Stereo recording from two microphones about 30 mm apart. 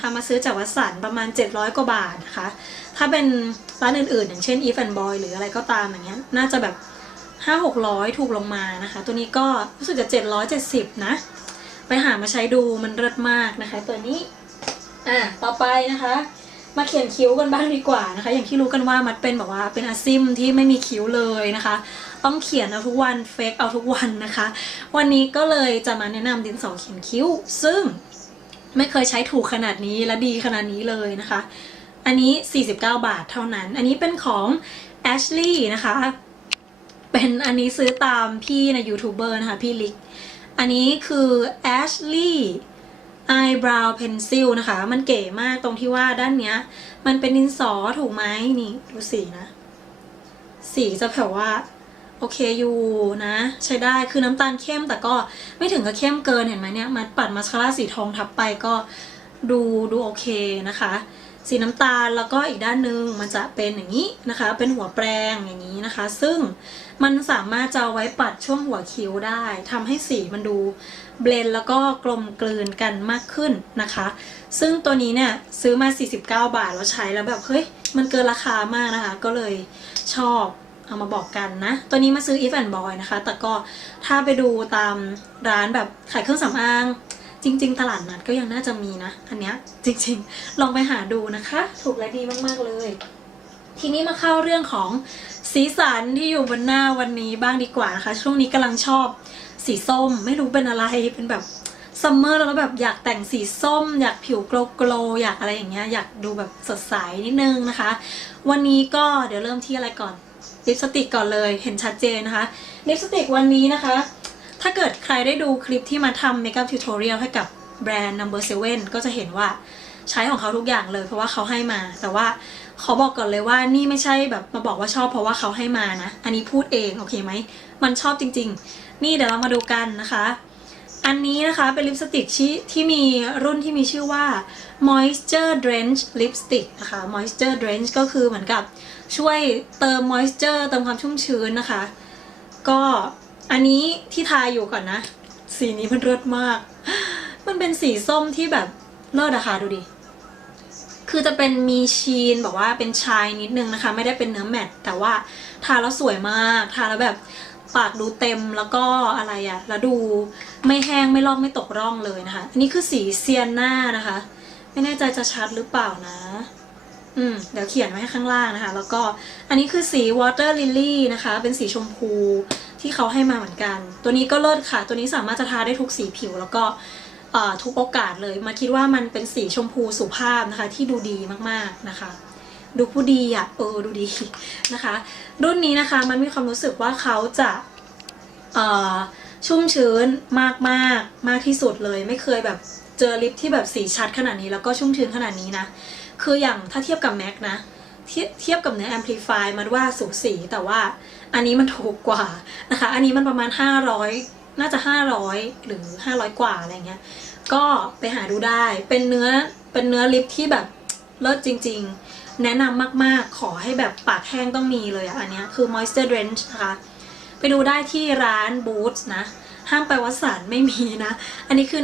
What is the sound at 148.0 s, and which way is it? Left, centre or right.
A woman's voice, centre.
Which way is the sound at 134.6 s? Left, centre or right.
Centre.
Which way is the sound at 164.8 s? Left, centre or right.
Centre.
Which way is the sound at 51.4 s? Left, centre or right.
Left.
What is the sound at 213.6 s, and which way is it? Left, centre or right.
A woman's voice, centre.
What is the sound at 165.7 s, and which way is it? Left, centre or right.
A woman's voice, centre.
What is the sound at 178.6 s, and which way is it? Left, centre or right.
A woman's voice, centre.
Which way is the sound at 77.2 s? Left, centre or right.
Centre.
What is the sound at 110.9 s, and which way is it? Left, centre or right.
A woman's voice, centre.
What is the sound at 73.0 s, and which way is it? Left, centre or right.
A woman's voice, centre.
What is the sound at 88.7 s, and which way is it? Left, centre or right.
A woman's voice, centre.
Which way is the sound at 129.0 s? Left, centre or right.
Centre.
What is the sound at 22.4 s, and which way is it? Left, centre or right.
A woman's voice, centre.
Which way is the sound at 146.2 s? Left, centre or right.
Centre.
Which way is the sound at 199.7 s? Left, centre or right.
Left.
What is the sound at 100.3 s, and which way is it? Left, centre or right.
Speech, centre.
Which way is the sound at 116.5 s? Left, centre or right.
Left.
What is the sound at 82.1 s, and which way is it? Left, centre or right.
A woman's voice, centre.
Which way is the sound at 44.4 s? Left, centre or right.
Centre.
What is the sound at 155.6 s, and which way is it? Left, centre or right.
A woman's voice, centre.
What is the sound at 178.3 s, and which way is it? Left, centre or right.
Speech, left.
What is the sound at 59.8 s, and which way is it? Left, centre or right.
Speech, left.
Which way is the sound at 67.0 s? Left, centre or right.
Centre.